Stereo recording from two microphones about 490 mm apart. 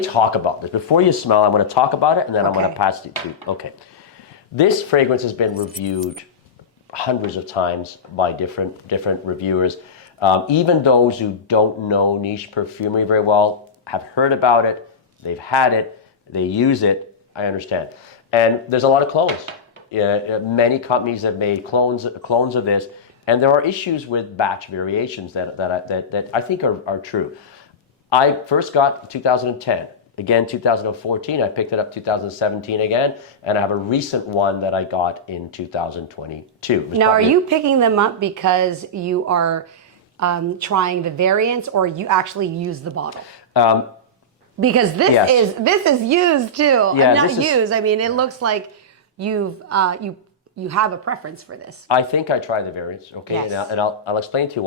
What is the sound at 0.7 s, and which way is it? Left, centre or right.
Speech, left.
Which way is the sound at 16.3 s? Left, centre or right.
Left.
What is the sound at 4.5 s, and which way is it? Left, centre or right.
Speech, left.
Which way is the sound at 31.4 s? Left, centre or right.
Left.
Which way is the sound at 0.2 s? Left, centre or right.
Left.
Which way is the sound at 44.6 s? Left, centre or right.
Right.